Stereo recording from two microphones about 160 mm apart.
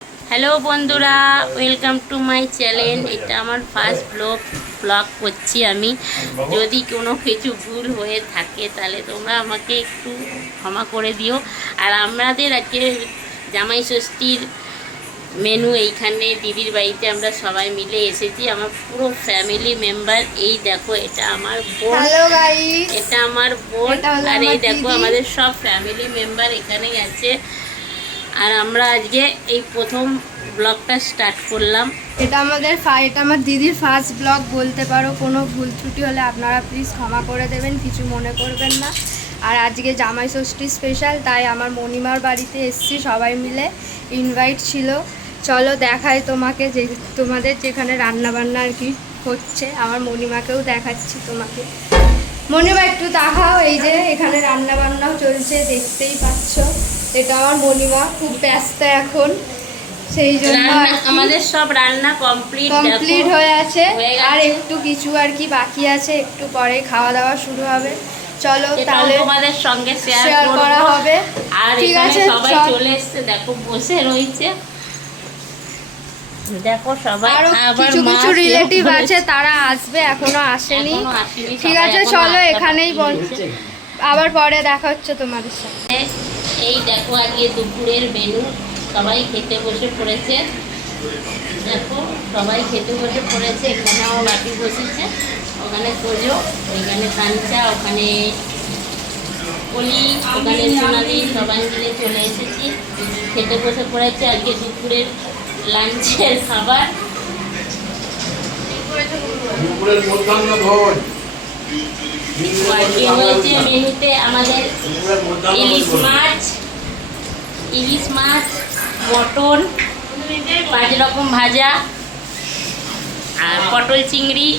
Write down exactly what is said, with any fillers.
Hello বন্ধুরা, welcome to my channel. এটা আমার ফার্স্ট ব্লগ ব্লগ করছি আমি। যদি কোনো কিছু ভুল হয়ে থাকে তাহলে তোমরা আমাকে একটু ক্ষমা করে দিও। আর আমাদের আজকে জামাই ষষ্ঠীর মেনু এইখানে দিদির বাড়িতে আমরা সবাই মিলে এসেছি, আমার পুরো ফ্যামিলি মেম্বার। এই দেখো, এটা আমার বোন, এটা আমার বোন, আর এই দেখো আমাদের সব ফ্যামিলি মেম্বার এখানেই আছে। আর আমরা আজকে এই প্রথম ব্লগটা স্টার্ট করলাম। এটা আমাদের এটা আমার দিদির ফার্স্ট ব্লগ বলতে পারো। কোনো ভুল ত্রুটি হলে আপনারা প্লিজ ক্ষমা করে দেবেন, কিছু মনে করবেন না। আর আজকে জামাই ষষ্ঠী স্পেশাল, তাই আমার মণিমার বাড়িতে এসেছি, সবাই মিলে ইনভাইট ছিল। চলো দেখায় তোমাকে, যে তোমাদের যেখানে রান্নাবান্না আর কি হচ্ছে। আমার মণিমাকেও দেখাচ্ছি তোমাকে। মণিমা একটু দেখাও, এই যে এখানে রান্নাবান্নাও চলছে, দেখতেই পাচ্ছ। এটা আমার মণিমা খুব ব্যস্ত এখন, সেই জন্য আমাদের সব রান্না কমপ্লিট কমপ্লিট হয়ে আছে। আর একটু কিছু আর কি বাকি আছে, একটু পরে খাওয়া দাওয়া শুরু হবে। চলো তাহলে তোমাদের সঙ্গে শেয়ার করা হবে। আর ঠিক আছে, সবাই চলে এসেছে, দেখো বসে রয়েছে, দেখো সবাই। কিছু কিছু রিলেটিভ আছে, তারা আসবে, এখনো আসেনি। ঠিক আছে, চলো এখানেই বল, আবার পরে দেখা হচ্ছে তোমাদের সাথে। এই দেখো আজকে দুপুরের মেনু, সবাই খেতে বসে পড়েছে। দেখো সবাই খেতে বসে পড়েছে। এখানে আমার বাটি বসেছে, ওখানে তোজো, ওইখানে কাঞ্চা, ওখানে কলি, ওখানে সোনালি, সবাই মিলে চলে এসেছি, খেতে বসে পড়েছে। আজকে দুপুরের লাঞ্চের খাবার হয়েছে মেনুতে আমাদের ইলিশ মাছ, ইলিশ মাছ, মটন, পাঁচ রকম ভাজা, আর পটল চিংড়ি,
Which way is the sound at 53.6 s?
30° right (ahead or behind).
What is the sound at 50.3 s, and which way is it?
A man's voice, 5° right (ahead or behind).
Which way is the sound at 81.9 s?
10° left (ahead or behind).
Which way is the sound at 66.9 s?
15° left (ahead or behind).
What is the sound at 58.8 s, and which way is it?
A man's voice, 10° right (ahead or behind).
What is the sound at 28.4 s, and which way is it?
Speech, 25° left (ahead or behind).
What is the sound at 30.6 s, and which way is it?
Speech, 15° left (ahead or behind).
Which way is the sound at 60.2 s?
20° right (ahead or behind).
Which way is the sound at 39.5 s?
10° right (ahead or behind).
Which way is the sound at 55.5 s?
50° right (ahead or behind).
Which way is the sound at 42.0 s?
15° right (ahead or behind).